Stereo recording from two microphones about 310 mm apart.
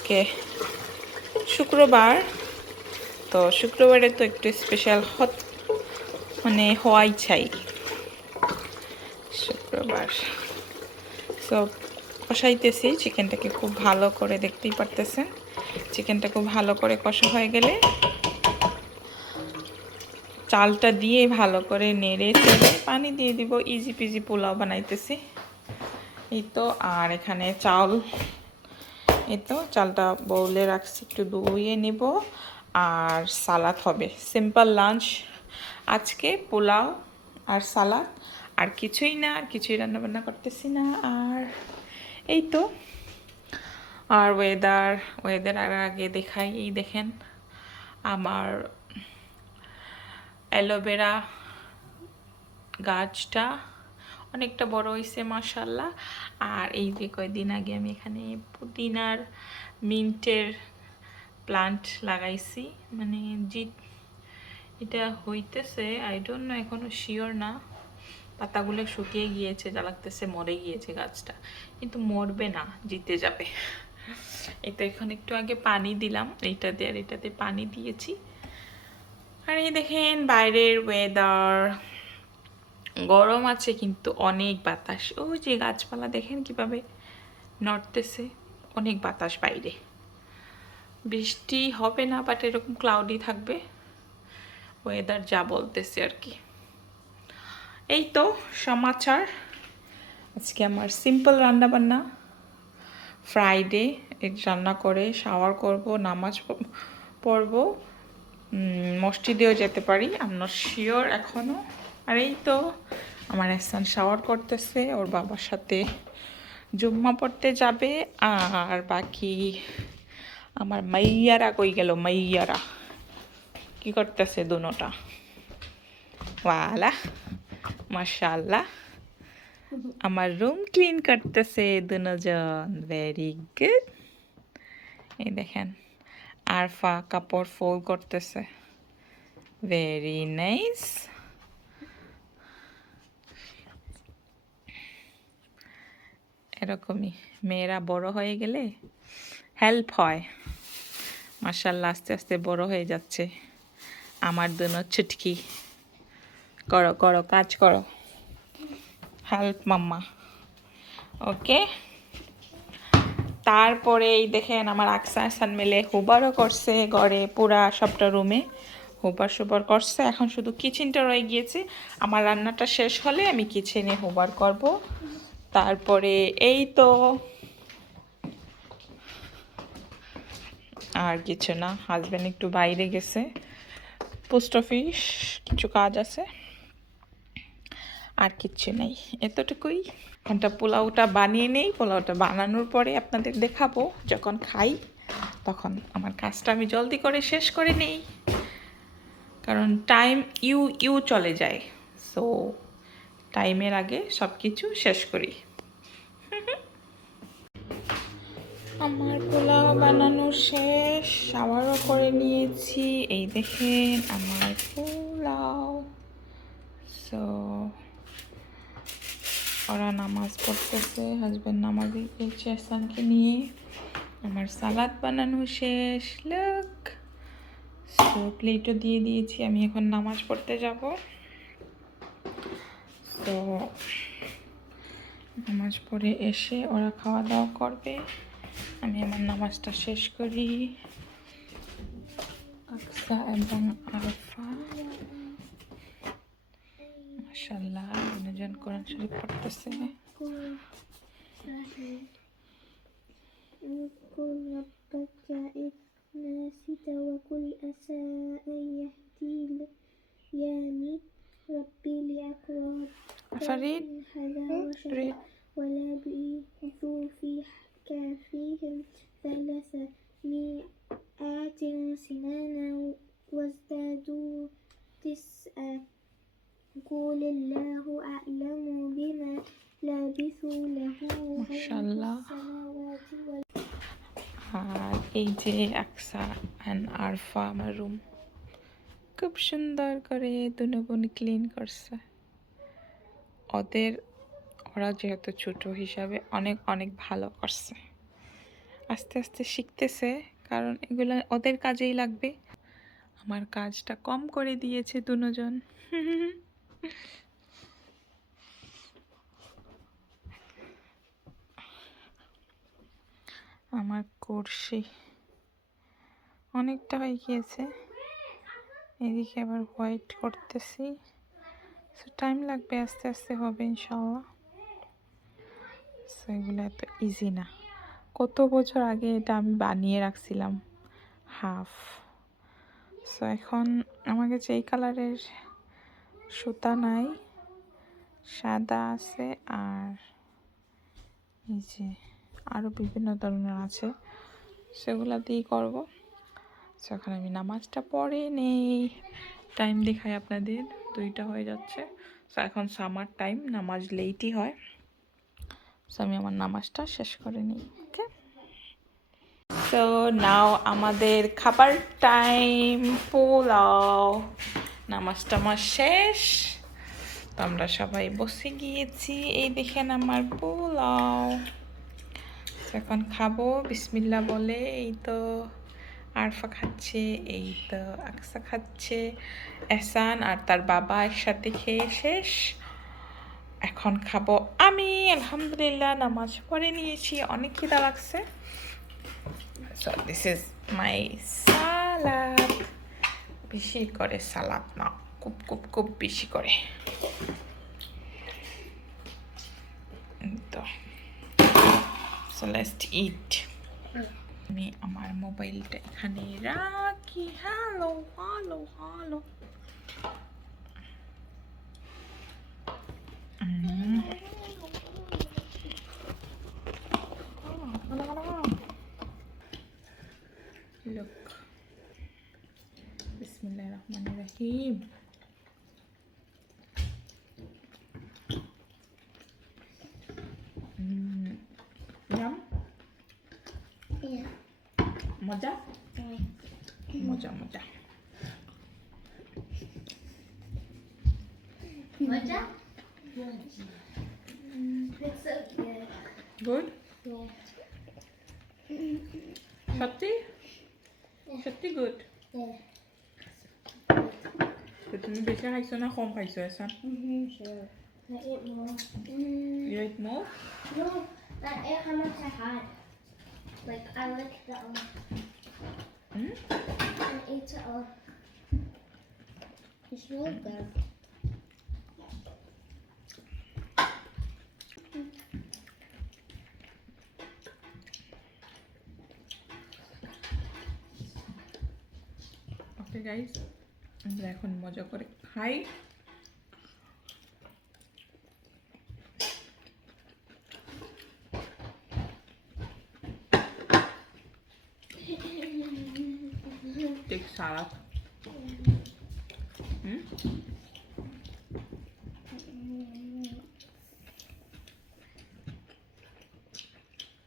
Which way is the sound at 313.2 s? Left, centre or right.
Centre.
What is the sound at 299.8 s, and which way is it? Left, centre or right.
Speech, centre.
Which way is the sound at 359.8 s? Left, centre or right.
Centre.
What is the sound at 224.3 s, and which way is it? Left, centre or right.
A woman's voice, centre.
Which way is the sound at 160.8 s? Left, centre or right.
Centre.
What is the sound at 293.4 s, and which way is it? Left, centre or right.
Speech, centre.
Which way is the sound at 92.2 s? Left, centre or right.
Centre.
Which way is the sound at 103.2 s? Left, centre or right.
Centre.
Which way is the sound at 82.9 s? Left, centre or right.
Centre.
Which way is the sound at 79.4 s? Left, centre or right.
Centre.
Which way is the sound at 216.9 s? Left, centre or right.
Centre.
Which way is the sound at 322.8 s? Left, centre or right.
Centre.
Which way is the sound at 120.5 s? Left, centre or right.
Right.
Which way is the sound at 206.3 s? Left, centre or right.
Centre.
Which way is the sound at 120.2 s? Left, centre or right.
Centre.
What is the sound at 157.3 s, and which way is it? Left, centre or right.
Speech, right.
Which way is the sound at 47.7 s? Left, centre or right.
Centre.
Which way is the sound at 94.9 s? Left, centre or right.
Centre.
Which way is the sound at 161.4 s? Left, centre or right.
Centre.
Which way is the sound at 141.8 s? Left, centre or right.
Centre.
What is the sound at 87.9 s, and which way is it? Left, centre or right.
A woman's voice, centre.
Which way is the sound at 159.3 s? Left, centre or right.
Centre.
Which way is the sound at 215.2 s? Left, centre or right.
Centre.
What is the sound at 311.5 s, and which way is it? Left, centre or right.
Whispering, centre.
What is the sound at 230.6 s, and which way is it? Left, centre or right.
Speech, centre.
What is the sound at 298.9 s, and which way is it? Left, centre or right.
Speech, centre.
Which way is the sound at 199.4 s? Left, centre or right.
Centre.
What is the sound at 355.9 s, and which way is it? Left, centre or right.
Speech, centre.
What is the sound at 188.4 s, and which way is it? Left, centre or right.
Speech, centre.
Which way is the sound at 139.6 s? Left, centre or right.
Centre.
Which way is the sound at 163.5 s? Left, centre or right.
Centre.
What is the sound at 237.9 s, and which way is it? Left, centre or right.
Speech, centre.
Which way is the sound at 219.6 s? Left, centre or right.
Centre.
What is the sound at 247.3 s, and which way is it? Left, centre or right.
Speech, centre.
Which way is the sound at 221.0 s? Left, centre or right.
Centre.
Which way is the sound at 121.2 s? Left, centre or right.
Centre.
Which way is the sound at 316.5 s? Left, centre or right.
Centre.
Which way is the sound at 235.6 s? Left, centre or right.
Centre.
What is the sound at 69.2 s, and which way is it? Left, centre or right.
A woman's voice, centre.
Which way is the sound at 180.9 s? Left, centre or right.
Centre.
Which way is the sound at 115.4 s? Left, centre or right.
Centre.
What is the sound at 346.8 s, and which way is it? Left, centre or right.
Speech, centre.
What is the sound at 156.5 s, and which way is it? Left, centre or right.
Speech, centre.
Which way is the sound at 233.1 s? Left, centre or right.
Centre.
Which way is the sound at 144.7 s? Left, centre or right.
Centre.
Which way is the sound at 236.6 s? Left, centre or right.
Right.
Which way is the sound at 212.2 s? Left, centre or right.
Centre.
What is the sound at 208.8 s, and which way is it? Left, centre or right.
Music, centre.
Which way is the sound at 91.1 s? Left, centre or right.
Centre.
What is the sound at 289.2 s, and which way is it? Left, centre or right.
Speech, centre.